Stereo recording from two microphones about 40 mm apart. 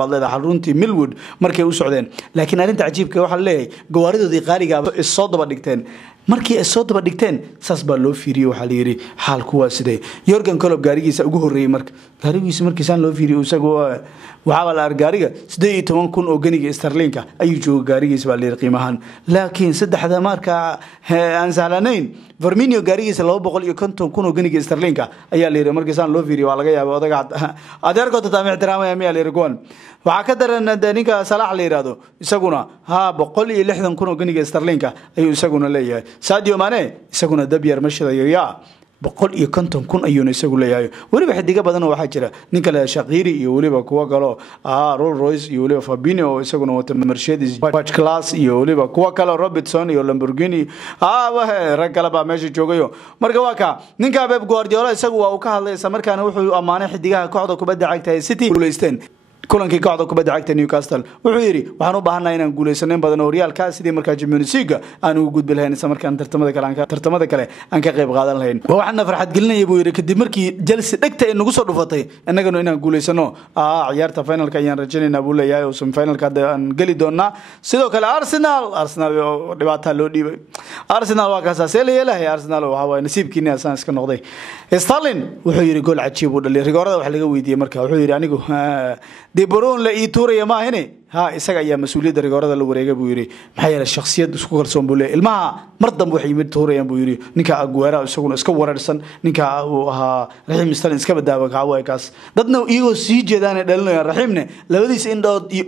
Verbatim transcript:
leedahay xaruntii Millwood markay u socdeen laakiin arinta cajiibka waxa la leeyahay gawaaridoodii qaaliga ah soo daba dhigteen markii ay soo daba dhigteen saas baa loo fiiriyay waxa la yiri xaalku waa sidee Jurgen Klopp gaarigiisa ugu horeeyay marka gaarigiisa markii san loo fiiriyay isagoo waxa la gaariga siddeed iyo toban kun oo ganiga sterlinka ayuu joogay gaarigiisa baa leeyahay qiimahan laakiin saddexda marka aan sahlanayn Firmino gaarigiisa laba boqol iyo konton kun oo ganiga sterlinka ayaa leeyahay markii san loo fiiriyay waa laga yaabay odaga adeerkooda taamic ixtiraamaya miyaa leeyahay goon waxa ka daran ninka Salah la yiraahdo isaguna ha boqol iyo lixdan kun oo ganiga sterlinka ayuu isaguna leeyahay Sadio Mane isaguna dab yar mashada yariya boqol iyo konton kun ayuu isagu leeyahay waliba xidiga badan waxa jira ninka la Shaqiri iyo waliba kuwa galo ah Rolls Royce iyo waliba Fabinho isaguna wata Mercedes Benz class iyo waliba kuwa kale Robertson iyo Lamborghini ah waa ragala ba meesha joogayo marka waa ka ninka Pep Guardiola isagu waa uu ka hadlaysa markaana wuxuu amaanay xidigaha kooxda kubadda cagta City guuleysteen kulankii kooxda kubadda cagta Newcastle wuxuu yiri waxaan u baahanahay inaan guuleysano badan oo Real ka sidii markaa Champions League aan ugu gudbi lahayn isla markaan tartamada kale aan tartamada kale aan ka qayb qaadan lahayn waxaan farxad gelinay buu yiri kadib markii Chelsea dhagta ay nagu soo dhufatay annagana inaan guuleysano ah ciyaarta finalka ayaan rajaynaynaa buu leeyahay oo semi finalka aan gali doona sidoo kale Arsenal Arsenal dhibaato loo dhiibay Arsenal waa ka saaseelay Arsenal waxa way nasiibkiina asaan iska noqday Sterling wuxuu yiri gool cajiib u dhalay rigoorada wax laga weydiiyay markaa wuxuu yiri anigu De Bruyne la iituuraya ma ahine ha isaga ayaa mas'uuliyadda rigoorada la wareegay buu yiri maxay yeelay shakhsiyad isku kalsoon buu leeyahay ilmaha mar dambe waxay mid tuurayaan buu yiri ninka Aguero isaguna iska wararsan ninka uu ahaa Raheem Sterling iska badbaaba ka way kaas dadna iyagoo sii jeedaan dhalinayaan Raheemne labadiis indhood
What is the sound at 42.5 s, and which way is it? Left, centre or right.
A man's voice, centre.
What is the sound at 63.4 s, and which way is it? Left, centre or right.
Speech, centre.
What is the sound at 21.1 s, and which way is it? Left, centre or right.
A man's voice, centre.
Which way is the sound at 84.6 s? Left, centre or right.
Centre.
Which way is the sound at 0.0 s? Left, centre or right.
Centre.